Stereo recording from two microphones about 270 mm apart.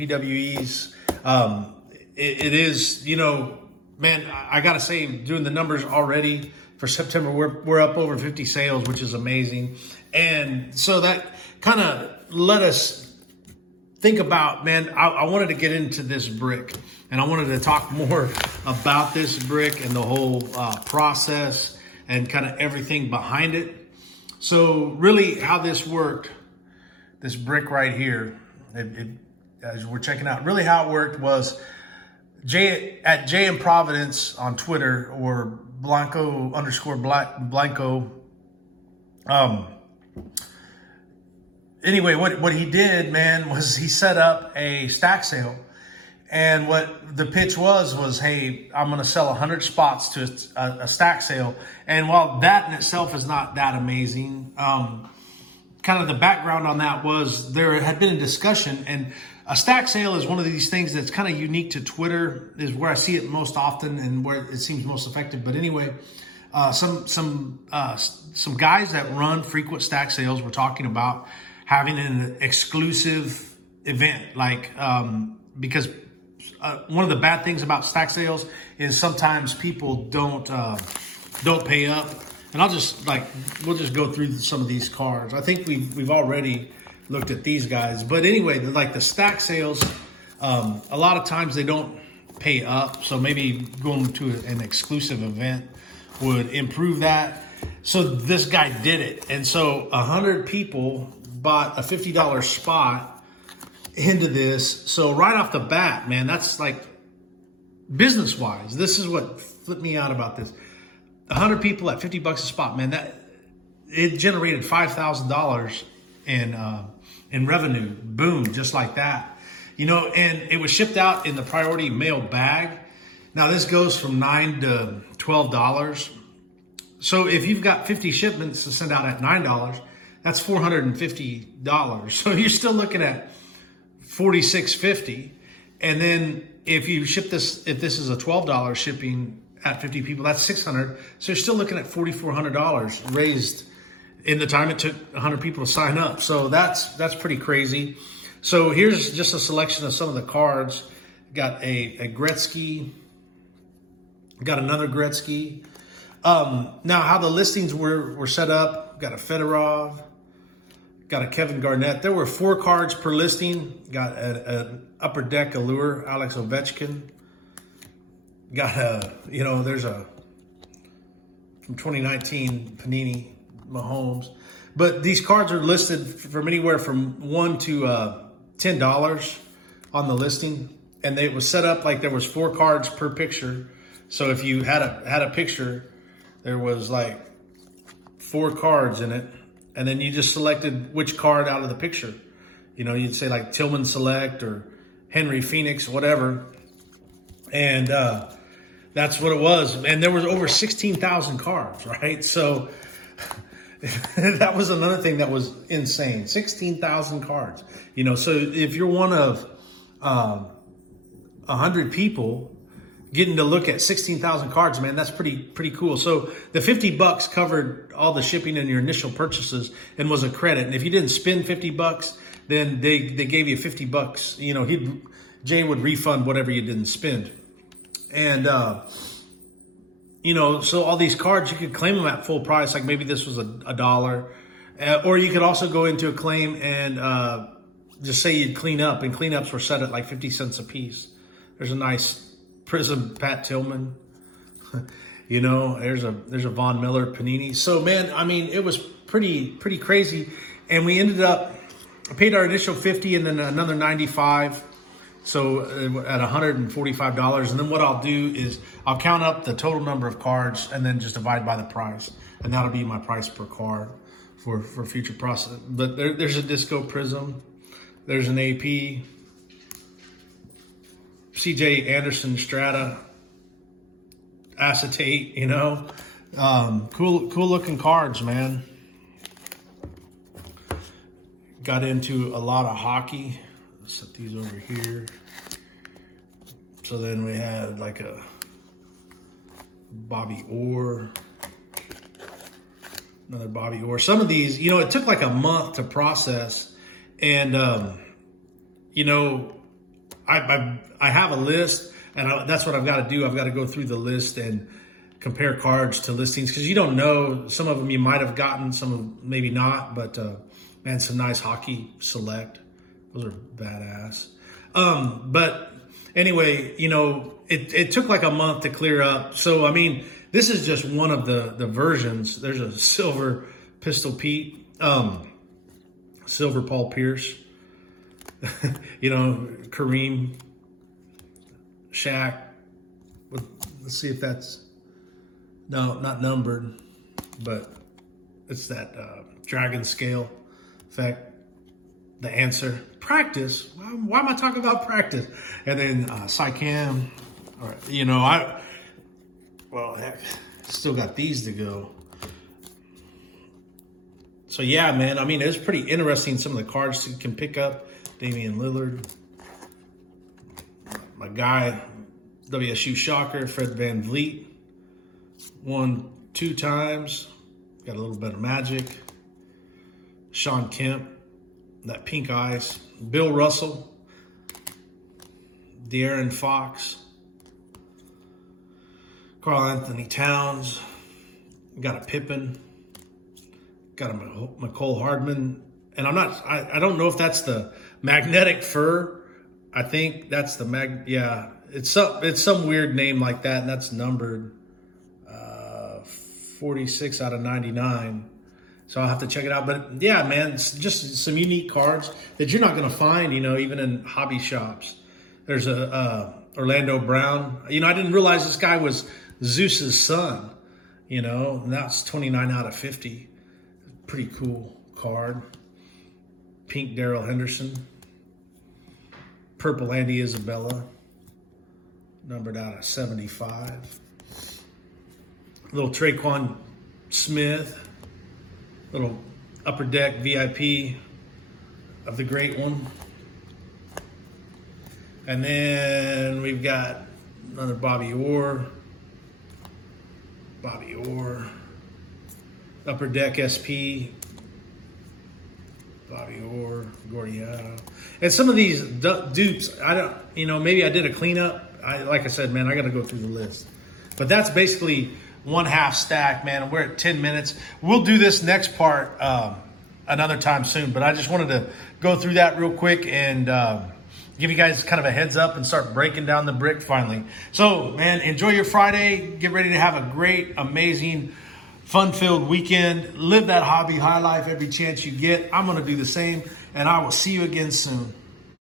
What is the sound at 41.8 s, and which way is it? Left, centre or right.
A man's voice, centre.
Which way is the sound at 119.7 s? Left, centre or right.
Centre.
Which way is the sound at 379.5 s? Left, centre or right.
Centre.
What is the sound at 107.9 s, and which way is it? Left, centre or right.
A man's voice, centre.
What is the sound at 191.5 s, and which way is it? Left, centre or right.
Speech, centre.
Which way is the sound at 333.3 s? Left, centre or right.
Centre.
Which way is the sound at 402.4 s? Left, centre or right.
Centre.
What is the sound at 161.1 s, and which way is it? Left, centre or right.
A man's voice, centre.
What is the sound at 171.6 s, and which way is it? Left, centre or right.
A man's voice, centre.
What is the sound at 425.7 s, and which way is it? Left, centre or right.
A man's voice, centre.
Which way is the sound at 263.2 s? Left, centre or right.
Centre.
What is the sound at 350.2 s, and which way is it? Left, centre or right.
Speech, centre.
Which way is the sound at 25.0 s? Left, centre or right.
Centre.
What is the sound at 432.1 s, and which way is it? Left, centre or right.
A man's voice, centre.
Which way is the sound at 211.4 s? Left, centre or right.
Centre.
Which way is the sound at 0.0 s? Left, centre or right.
Centre.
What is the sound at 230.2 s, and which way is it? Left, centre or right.
A man's voice, centre.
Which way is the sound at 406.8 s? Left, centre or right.
Centre.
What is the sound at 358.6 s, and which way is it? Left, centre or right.
Speech, centre.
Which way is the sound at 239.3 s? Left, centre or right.
Centre.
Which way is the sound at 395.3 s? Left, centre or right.
Centre.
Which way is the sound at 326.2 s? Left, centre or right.
Centre.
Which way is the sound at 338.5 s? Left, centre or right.
Centre.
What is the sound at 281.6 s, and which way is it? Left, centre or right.
A man's voice, centre.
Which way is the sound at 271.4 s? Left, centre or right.
Centre.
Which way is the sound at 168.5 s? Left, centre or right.
Centre.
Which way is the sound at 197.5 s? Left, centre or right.
Centre.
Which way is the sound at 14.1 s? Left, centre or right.
Centre.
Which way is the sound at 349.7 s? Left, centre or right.
Right.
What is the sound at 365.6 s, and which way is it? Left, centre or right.
A man's voice, centre.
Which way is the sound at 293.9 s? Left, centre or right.
Centre.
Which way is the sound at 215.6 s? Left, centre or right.
Centre.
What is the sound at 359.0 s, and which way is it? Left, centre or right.
Sewing machine, centre.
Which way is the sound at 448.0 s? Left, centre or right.
Centre.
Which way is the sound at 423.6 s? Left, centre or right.
Centre.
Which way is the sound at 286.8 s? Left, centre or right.
Centre.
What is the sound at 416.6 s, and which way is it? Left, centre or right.
A man's voice, centre.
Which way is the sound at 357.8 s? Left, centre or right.
Centre.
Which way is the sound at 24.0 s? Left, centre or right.
Centre.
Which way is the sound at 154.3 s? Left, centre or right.
Centre.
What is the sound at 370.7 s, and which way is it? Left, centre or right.
A man's voice, centre.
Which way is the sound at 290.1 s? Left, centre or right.
Centre.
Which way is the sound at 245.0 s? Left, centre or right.
Centre.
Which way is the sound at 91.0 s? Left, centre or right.
Centre.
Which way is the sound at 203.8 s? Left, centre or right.
Centre.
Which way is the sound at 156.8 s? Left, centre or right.
Centre.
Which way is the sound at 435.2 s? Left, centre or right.
Centre.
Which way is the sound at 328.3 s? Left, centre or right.
Centre.